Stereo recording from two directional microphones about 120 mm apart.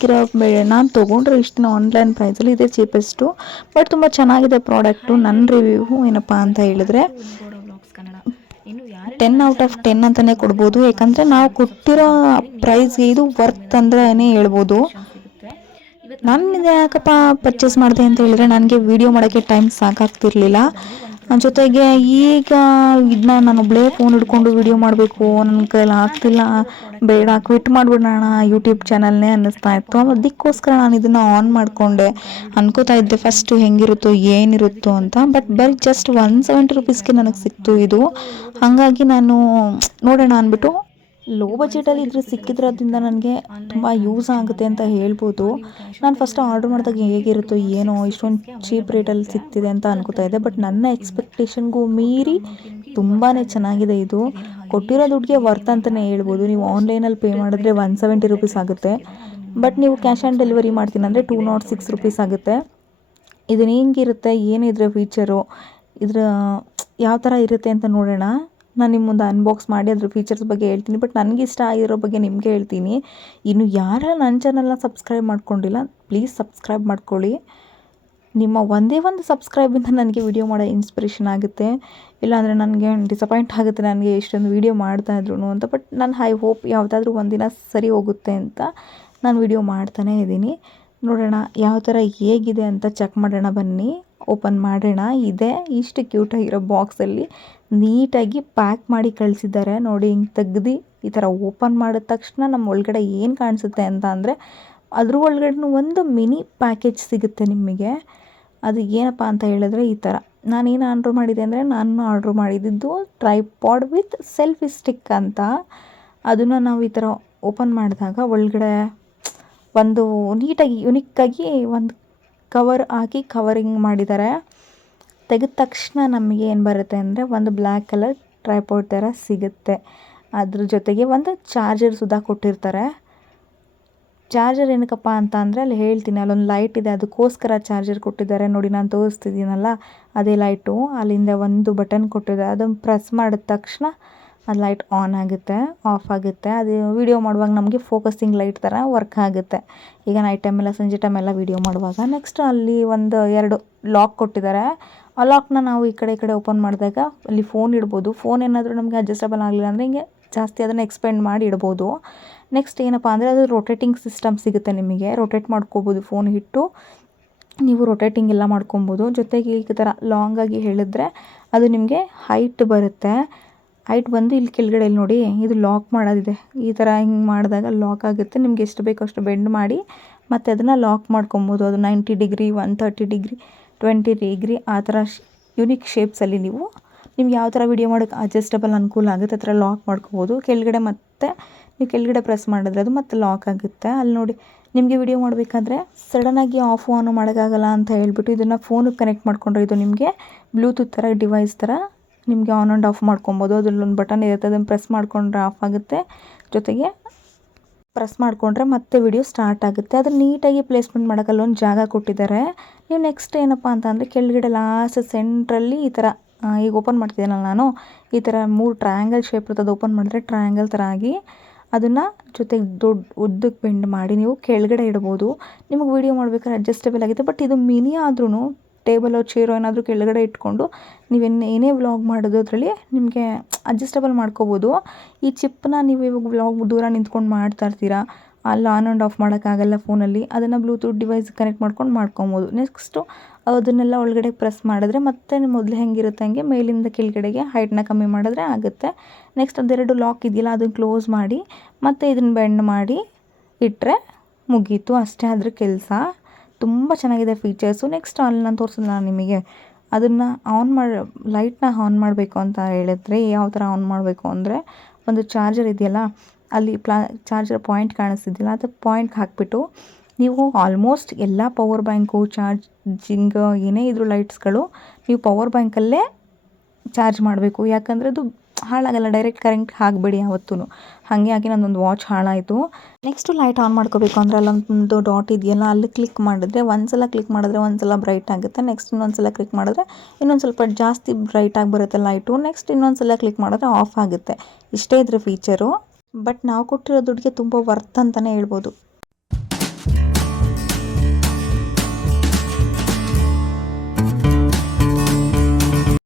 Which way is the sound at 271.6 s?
5° right (ahead or behind).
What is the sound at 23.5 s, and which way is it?
Speech, 50° left (ahead or behind).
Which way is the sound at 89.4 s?
30° left (ahead or behind).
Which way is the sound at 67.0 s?
35° left (ahead or behind).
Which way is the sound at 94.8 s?
35° left (ahead or behind).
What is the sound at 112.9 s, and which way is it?
A woman's voice, 35° left (ahead or behind).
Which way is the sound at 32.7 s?
90° left.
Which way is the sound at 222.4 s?
25° left (ahead or behind).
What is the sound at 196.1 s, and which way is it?
Speech, 40° left (ahead or behind).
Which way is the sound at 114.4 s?
30° left (ahead or behind).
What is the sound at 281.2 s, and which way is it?
A woman's voice, 15° left (ahead or behind).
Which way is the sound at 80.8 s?
Centre (ahead or behind).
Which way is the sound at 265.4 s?
20° left (ahead or behind).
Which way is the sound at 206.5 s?
15° left (ahead or behind).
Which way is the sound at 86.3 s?
25° left (ahead or behind).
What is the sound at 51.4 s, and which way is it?
A woman's voice, 45° left (ahead or behind).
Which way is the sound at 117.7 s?
25° left (ahead or behind).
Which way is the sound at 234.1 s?
15° left (ahead or behind).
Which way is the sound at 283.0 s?
80° left.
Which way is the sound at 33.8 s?
70° left (ahead or behind).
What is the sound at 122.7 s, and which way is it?
A woman's voice, 30° left (ahead or behind).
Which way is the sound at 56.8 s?
45° left (ahead or behind).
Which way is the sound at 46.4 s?
30° left (ahead or behind).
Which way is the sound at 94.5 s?
20° left (ahead or behind).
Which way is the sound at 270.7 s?
5° right (ahead or behind).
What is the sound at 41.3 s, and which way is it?
Speech, 50° left (ahead or behind).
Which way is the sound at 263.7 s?
Centre (ahead or behind).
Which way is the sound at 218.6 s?
25° left (ahead or behind).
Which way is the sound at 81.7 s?
35° left (ahead or behind).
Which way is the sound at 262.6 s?
20° left (ahead or behind).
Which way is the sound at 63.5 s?
45° left (ahead or behind).